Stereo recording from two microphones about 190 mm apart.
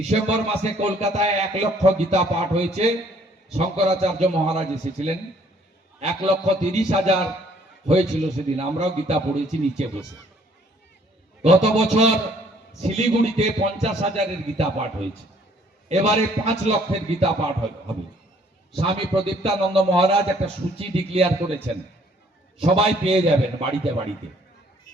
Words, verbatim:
December মাসে কলকাতায় এক লক্ষ গীতা পাঠ হয়েছে। শঙ্করাচার্য মহারাজ এসেছিলেন, এক লক্ষ তিরিশ হাজার হয়েছিল সেদিন। আমরাও গীতা পড়েছি নিচে বসে। গত বছর শিলিগুড়িতে পঞ্চাশ হাজারের গীতা পাঠ হয়েছে, এবারে পাঁচ লক্ষের গীতা পাঠ হবে। স্বামী প্রদীপ্তানন্দ মহারাজ একটা সূচি ডিক্লেয়ার করেছেন, সবাই পেয়ে যাবেন বাড়িতে বাড়িতে।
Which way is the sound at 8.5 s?
35° right (ahead or behind).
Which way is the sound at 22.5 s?
30° right (ahead or behind).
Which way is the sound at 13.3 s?
35° right (ahead or behind).